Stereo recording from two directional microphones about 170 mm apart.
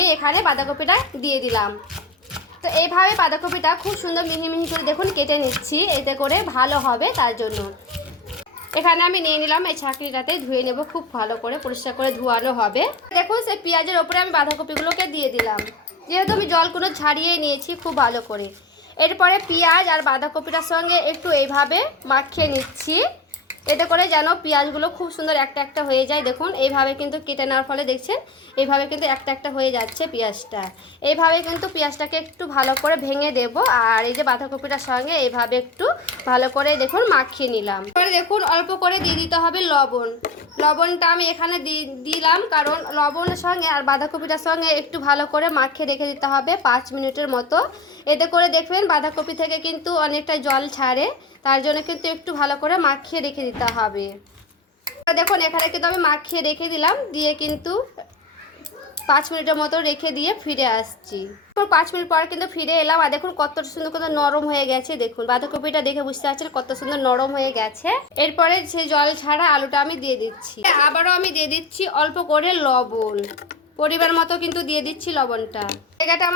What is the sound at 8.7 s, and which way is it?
A woman's voice, 20° left (ahead or behind).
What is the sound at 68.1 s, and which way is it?
A woman's voice, 25° left (ahead or behind).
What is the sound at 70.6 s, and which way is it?
A woman's voice, 45° left (ahead or behind).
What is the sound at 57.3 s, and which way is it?
A woman's voice, 25° left (ahead or behind).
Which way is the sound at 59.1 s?
25° left (ahead or behind).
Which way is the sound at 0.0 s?
20° left (ahead or behind).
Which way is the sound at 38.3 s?
35° left (ahead or behind).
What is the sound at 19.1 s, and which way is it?
A woman's voice, 20° left (ahead or behind).